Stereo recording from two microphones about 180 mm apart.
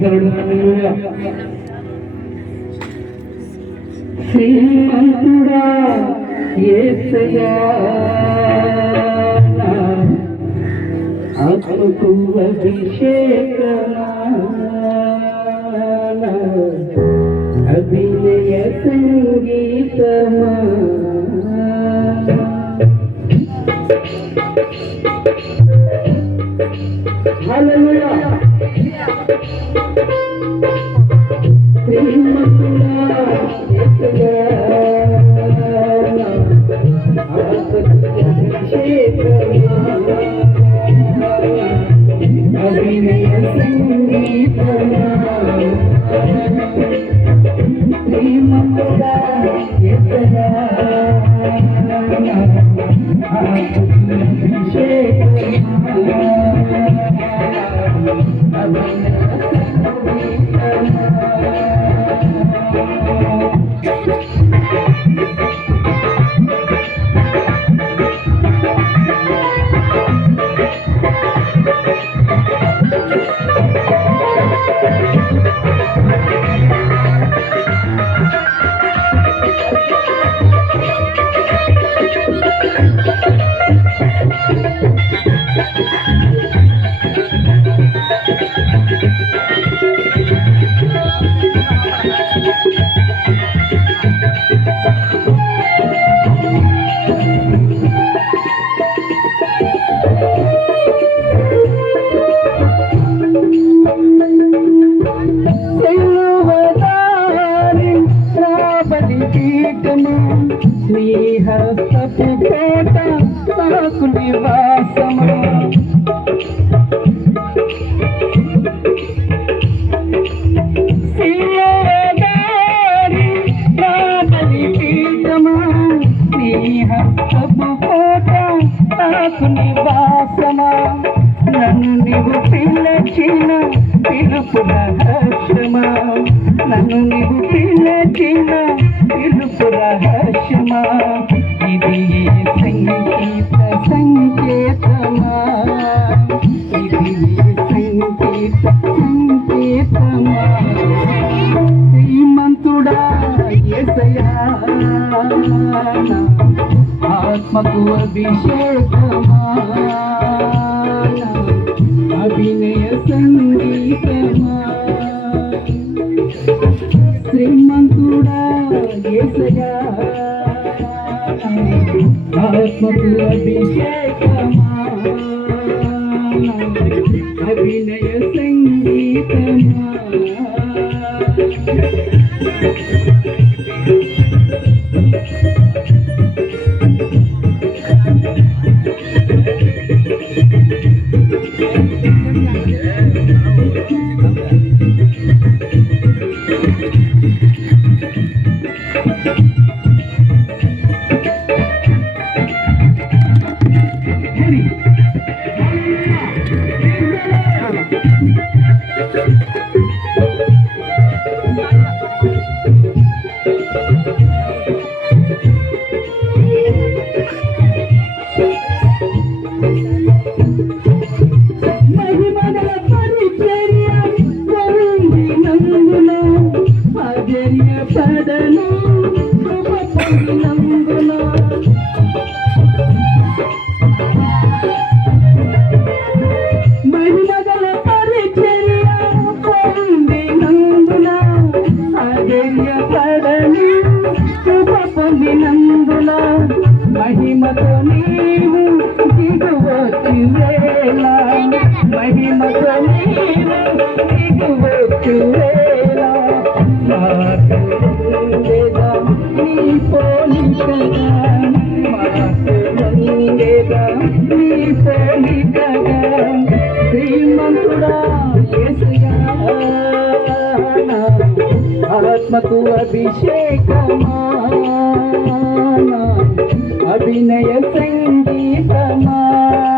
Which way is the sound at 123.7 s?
5° left (ahead or behind).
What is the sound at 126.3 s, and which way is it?
Music, 55° left (ahead or behind).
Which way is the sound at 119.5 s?
50° left (ahead or behind).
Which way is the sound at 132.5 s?
70° left (ahead or behind).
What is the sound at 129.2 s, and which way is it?
Music, 40° left (ahead or behind).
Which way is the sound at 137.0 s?
50° left (ahead or behind).